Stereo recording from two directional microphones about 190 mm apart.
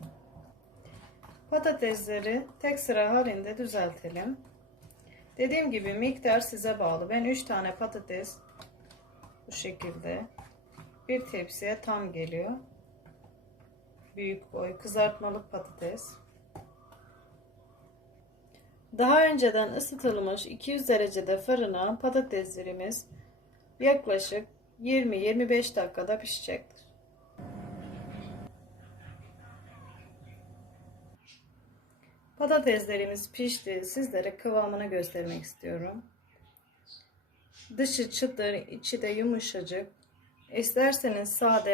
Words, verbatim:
Patatesleri tek sıra halinde düzeltelim. Dediğim gibi miktar size bağlı. Ben üç tane patates bu şekilde bir tepsiye tam geliyor. Büyük boy kızartmalık patates. Daha önceden ısıtılmış iki yüz derecede fırına patateslerimiz yaklaşık yirmi yirmi beş dakikada pişecektir. Patateslerimiz pişti. Sizlere kıvamını göstermek istiyorum. Dışı çıtır, içi de yumuşacık. İsterseniz sade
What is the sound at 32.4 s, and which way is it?
A woman's voice, 50° left (ahead or behind).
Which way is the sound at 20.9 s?
35° left (ahead or behind).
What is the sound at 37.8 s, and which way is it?
A woman's voice, 55° left (ahead or behind).